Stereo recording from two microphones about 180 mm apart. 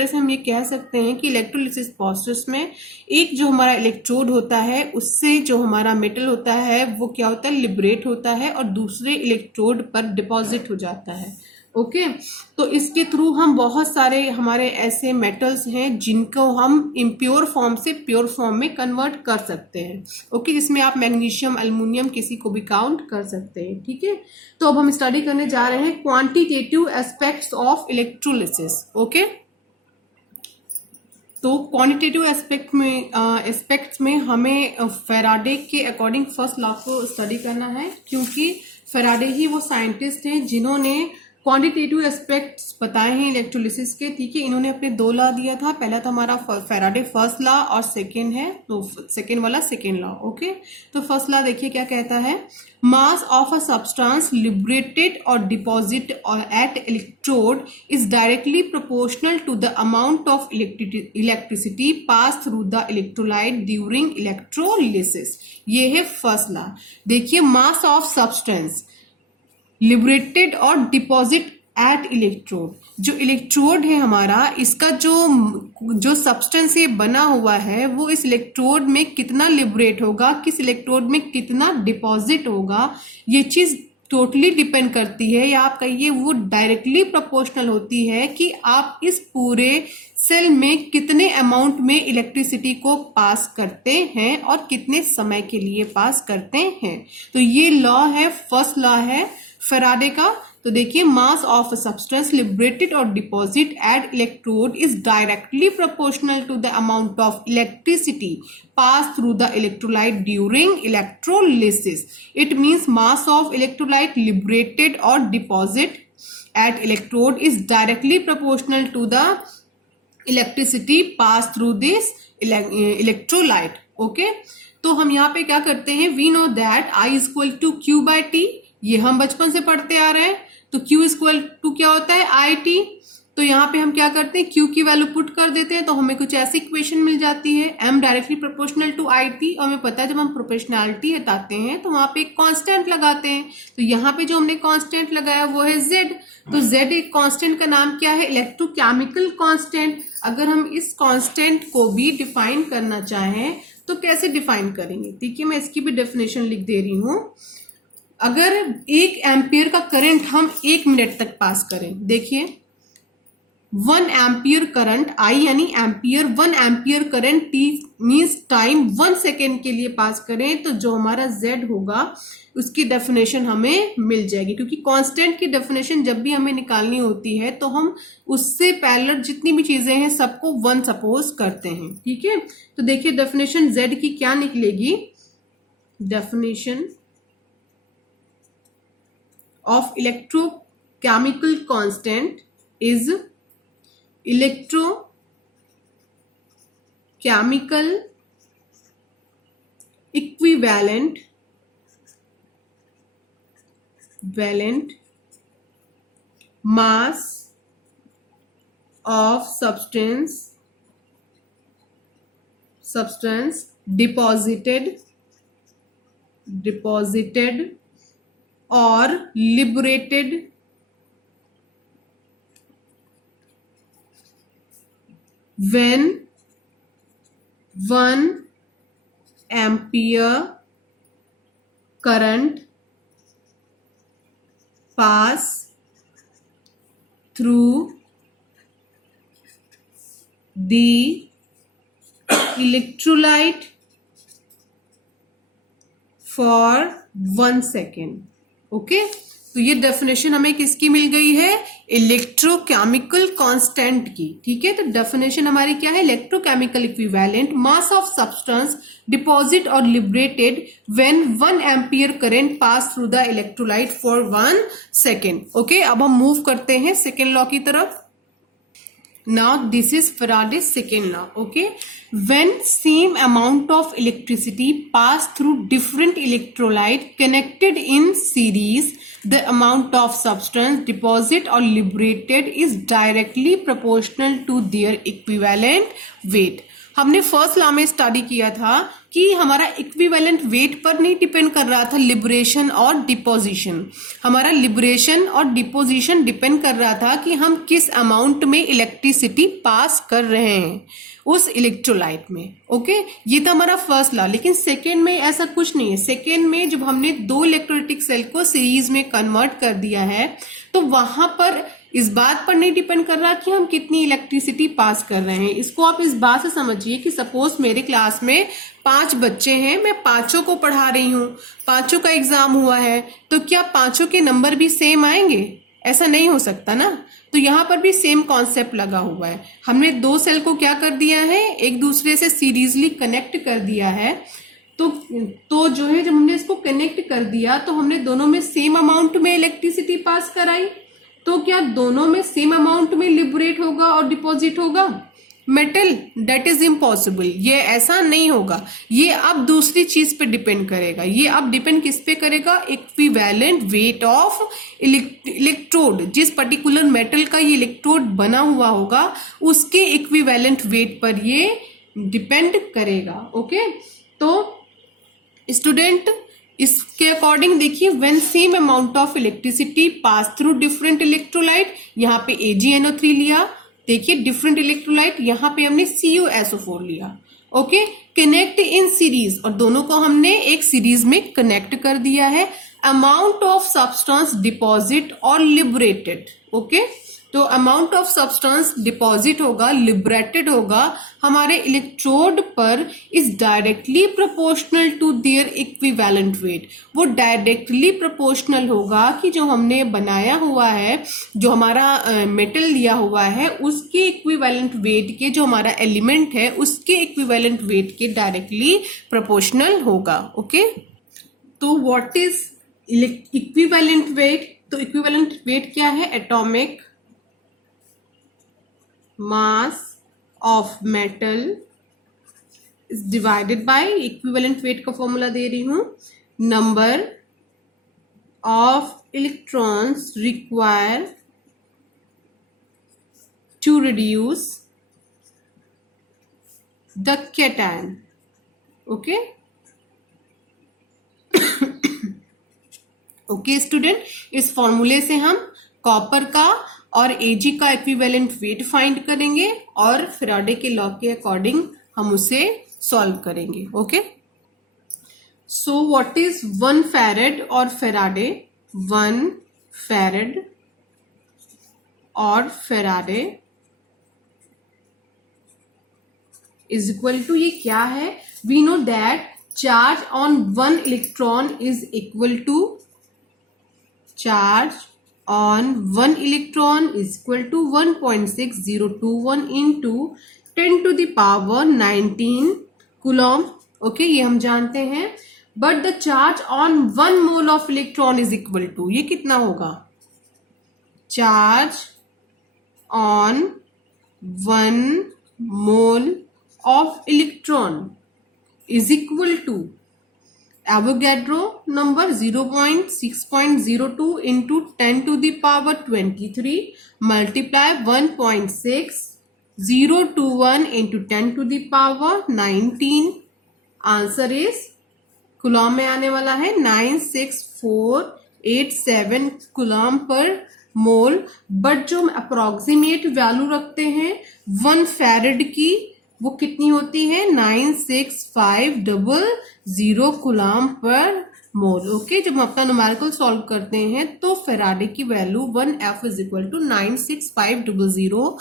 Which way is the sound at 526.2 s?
35° right (ahead or behind).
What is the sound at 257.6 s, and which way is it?
A woman's voice, 50° right (ahead or behind).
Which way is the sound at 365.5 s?
55° right (ahead or behind).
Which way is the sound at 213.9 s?
35° right (ahead or behind).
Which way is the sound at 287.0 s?
45° right (ahead or behind).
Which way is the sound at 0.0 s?
35° right (ahead or behind).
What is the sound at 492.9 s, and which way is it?
A woman's voice, 35° right (ahead or behind).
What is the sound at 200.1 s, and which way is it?
A woman's voice, 35° right (ahead or behind).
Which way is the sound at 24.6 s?
25° right (ahead or behind).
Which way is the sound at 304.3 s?
35° right (ahead or behind).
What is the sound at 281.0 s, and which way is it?
A woman's voice, 40° right (ahead or behind).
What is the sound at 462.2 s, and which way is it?
A woman's voice, 30° right (ahead or behind).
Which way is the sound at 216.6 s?
35° right (ahead or behind).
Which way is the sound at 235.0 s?
35° right (ahead or behind).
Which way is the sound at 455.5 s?
35° right (ahead or behind).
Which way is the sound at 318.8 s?
55° right (ahead or behind).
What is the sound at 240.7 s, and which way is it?
Female singing, 35° right (ahead or behind).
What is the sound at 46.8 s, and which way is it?
Speech, 50° right (ahead or behind).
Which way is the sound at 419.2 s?
30° right (ahead or behind).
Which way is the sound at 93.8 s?
45° right (ahead or behind).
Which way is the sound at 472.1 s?
40° right (ahead or behind).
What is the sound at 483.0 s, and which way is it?
A woman's voice, 30° right (ahead or behind).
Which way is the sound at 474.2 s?
35° right (ahead or behind).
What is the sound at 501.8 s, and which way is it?
A woman's voice, 30° right (ahead or behind).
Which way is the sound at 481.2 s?
30° right (ahead or behind).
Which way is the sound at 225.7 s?
35° right (ahead or behind).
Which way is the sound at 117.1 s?
45° right (ahead or behind).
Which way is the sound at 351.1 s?
55° right (ahead or behind).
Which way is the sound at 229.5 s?
35° right (ahead or behind).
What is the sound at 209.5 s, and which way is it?
Speech, 30° right (ahead or behind).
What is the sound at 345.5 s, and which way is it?
Speech, 55° right (ahead or behind).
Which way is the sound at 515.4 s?
40° right (ahead or behind).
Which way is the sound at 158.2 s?
50° right (ahead or behind).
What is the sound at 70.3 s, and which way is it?
A woman's voice, 50° right (ahead or behind).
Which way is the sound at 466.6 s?
30° right (ahead or behind).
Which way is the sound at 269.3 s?
50° right (ahead or behind).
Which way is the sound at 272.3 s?
35° right (ahead or behind).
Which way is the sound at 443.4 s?
45° right (ahead or behind).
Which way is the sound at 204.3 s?
35° right (ahead or behind).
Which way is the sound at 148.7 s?
25° right (ahead or behind).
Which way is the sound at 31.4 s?
40° right (ahead or behind).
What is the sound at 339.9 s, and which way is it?
A woman's voice, 35° right (ahead or behind).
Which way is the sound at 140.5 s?
45° right (ahead or behind).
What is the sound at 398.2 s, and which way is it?
A woman's voice, 40° right (ahead or behind).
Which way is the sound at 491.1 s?
40° right (ahead or behind).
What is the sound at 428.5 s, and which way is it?
Speech, 30° right (ahead or behind).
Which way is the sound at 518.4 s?
40° right (ahead or behind).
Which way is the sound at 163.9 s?
45° right (ahead or behind).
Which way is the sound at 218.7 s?
35° right (ahead or behind).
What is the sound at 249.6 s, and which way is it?
A woman's voice, 60° right (ahead or behind).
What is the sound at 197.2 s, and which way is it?
Speech, 35° right (ahead or behind).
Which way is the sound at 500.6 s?
45° right (ahead or behind).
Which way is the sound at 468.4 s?
25° right (ahead or behind).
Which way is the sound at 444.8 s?
45° right (ahead or behind).